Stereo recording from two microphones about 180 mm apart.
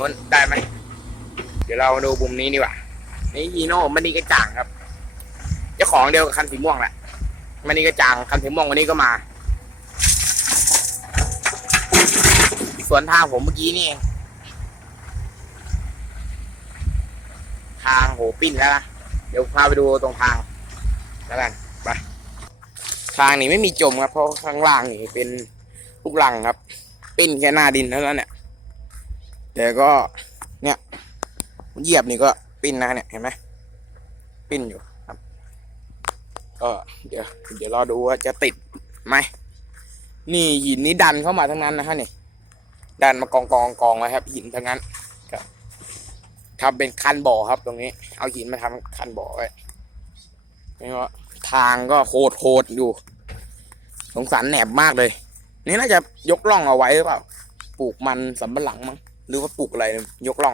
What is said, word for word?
ได้ไหมเดี๋ยวเราดูมุมนี้ดีกว่านี่ฮีโน่มันนี่กระจ่างครับเจ้าของเดียวกับคันสีม่วงแหละมันนี่กระจ่างคันสีม่วงวันนี้ก็มาสวนทางผมเมื่อกี้นี่เองทางโหปิ้นแล้วนะเดี๋ยวพาไปดูตรงทางแล้วกันไปทางนี้ไม่มีจมครับเพราะข้างล่างนี่เป็นลูกรังครับปิ้นแค่หน้าดินเท่านั้นเนี่ยแต่ก็เนี่ยเหยียบนี่ก็ปิ้นนะเนี่ยเห็นไหมปิ้นอยู่ครับก็เดี๋ยวเดี๋ยวรอดูว่าจะติดไหมนี่หินนี้ดันเข้ามาทั้งนั้นนะฮะนี่ดันมากองกองกองเลยครับหินทั้งนั้นครับทำเป็นคันบ่อครับตรงนี้เอาหินมาทำคันบ่อไว้นี่ก็ทางก็โหดโหดอยู่สงสารแหนบมากเลยนี่น่าจะยกล่องเอาไว้หรือเปล่าปลูกมันสำปะหลังมั้งหรือว่าปลูกอะไรยกล่อง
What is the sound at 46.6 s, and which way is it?
Speech, 10° right (ahead or behind).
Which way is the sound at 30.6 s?
20° right (ahead or behind).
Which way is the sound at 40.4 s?
20° right (ahead or behind).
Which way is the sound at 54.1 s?
25° right (ahead or behind).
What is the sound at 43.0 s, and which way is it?
Speech, centre (ahead or behind).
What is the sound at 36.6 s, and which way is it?
Speech, 30° right (ahead or behind).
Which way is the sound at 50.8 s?
30° right (ahead or behind).